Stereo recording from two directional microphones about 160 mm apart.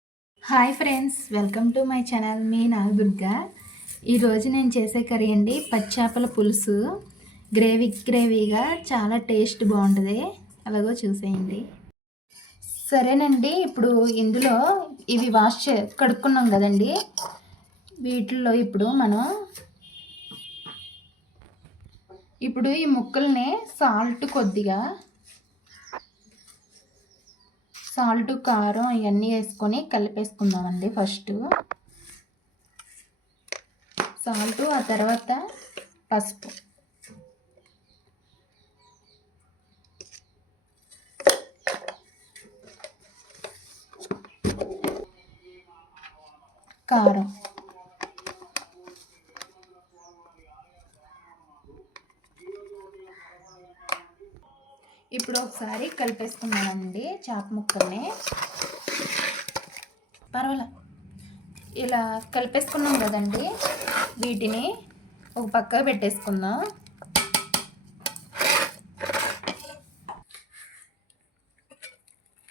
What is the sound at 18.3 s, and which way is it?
Speech, 40° left (ahead or behind).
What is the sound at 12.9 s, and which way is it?
A woman's voice, 35° left (ahead or behind).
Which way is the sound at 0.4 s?
30° left (ahead or behind).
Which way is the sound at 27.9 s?
40° left (ahead or behind).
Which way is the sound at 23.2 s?
40° left (ahead or behind).